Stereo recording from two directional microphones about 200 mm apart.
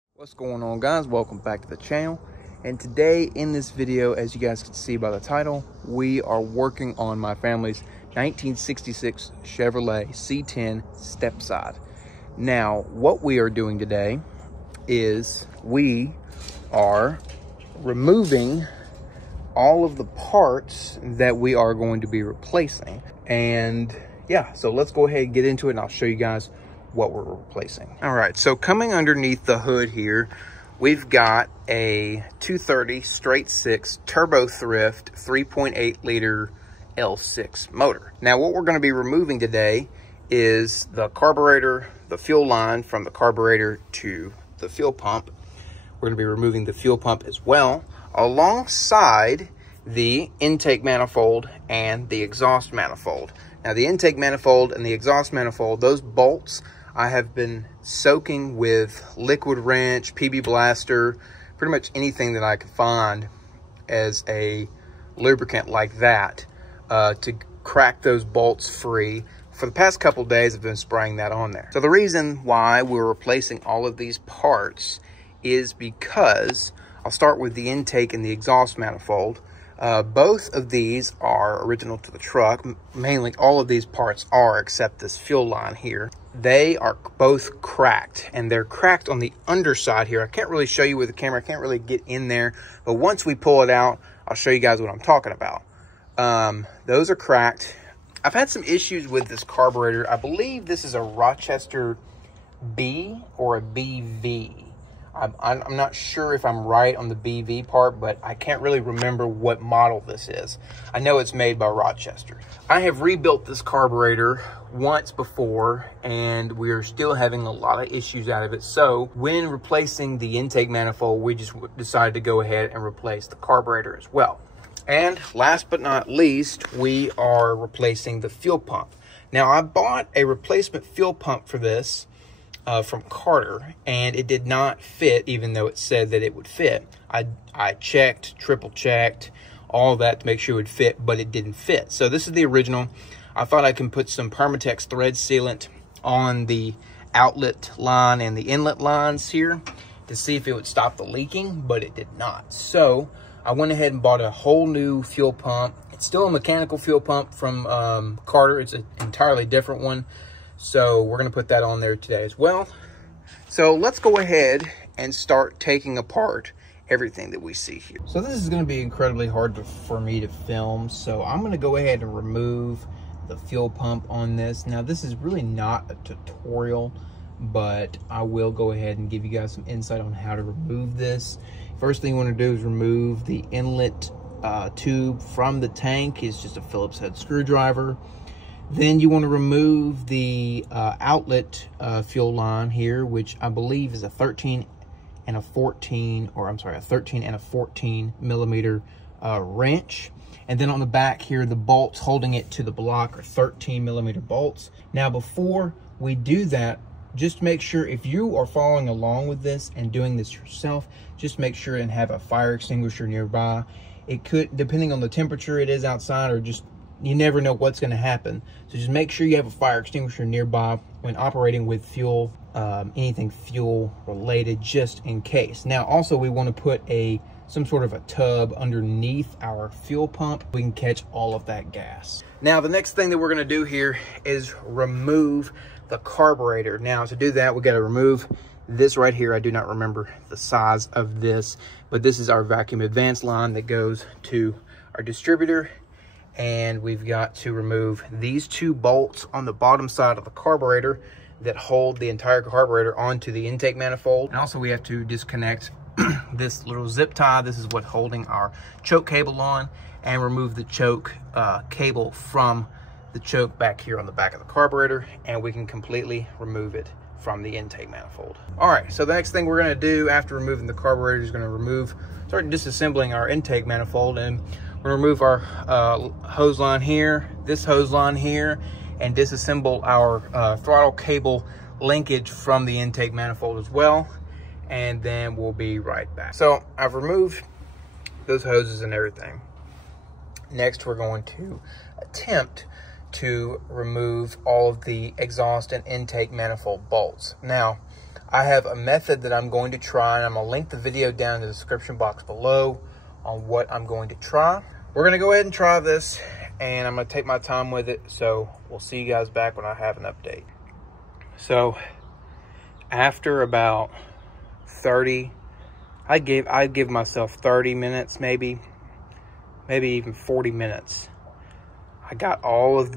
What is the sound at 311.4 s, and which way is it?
Speech, 5° right (ahead or behind).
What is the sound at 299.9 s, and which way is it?
Speech, 20° right (ahead or behind).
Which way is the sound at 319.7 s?
10° right (ahead or behind).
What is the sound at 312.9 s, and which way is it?
Speech, 10° right (ahead or behind).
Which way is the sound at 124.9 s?
Centre (ahead or behind).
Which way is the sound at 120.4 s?
20° right (ahead or behind).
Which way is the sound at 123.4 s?
10° right (ahead or behind).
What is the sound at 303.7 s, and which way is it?
Speech, 15° right (ahead or behind).